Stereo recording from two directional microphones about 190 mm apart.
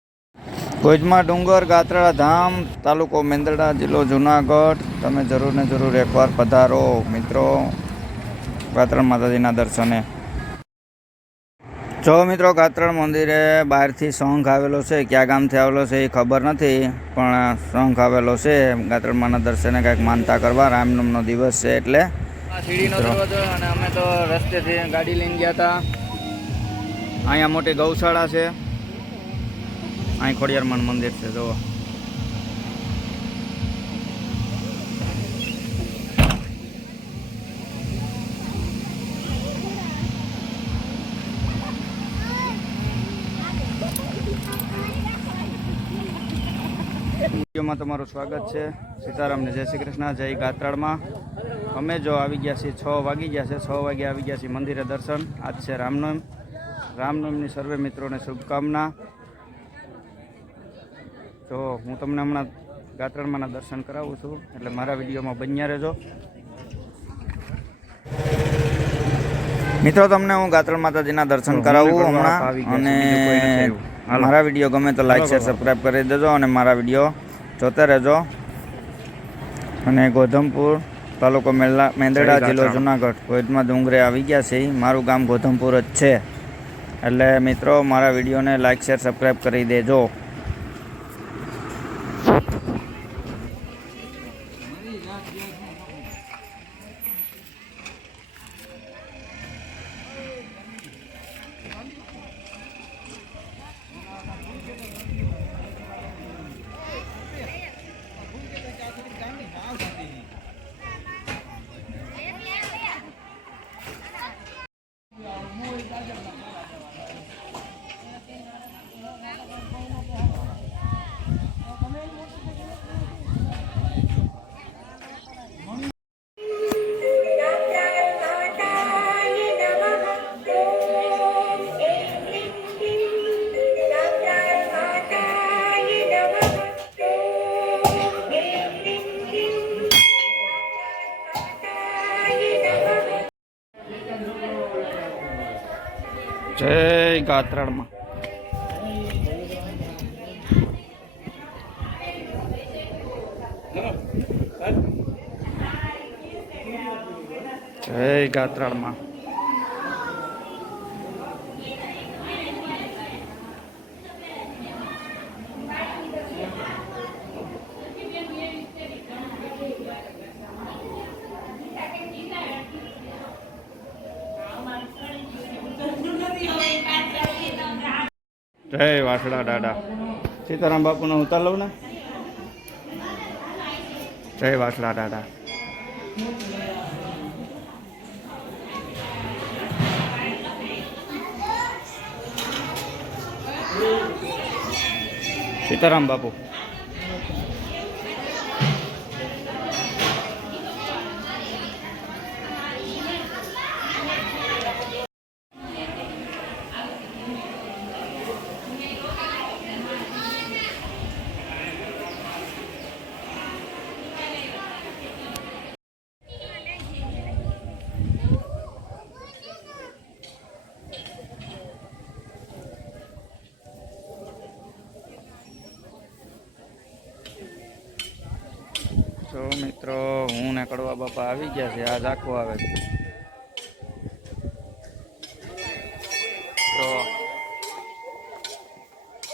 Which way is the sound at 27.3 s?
15° left (ahead or behind).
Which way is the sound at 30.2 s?
10° left (ahead or behind).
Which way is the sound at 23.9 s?
10° left (ahead or behind).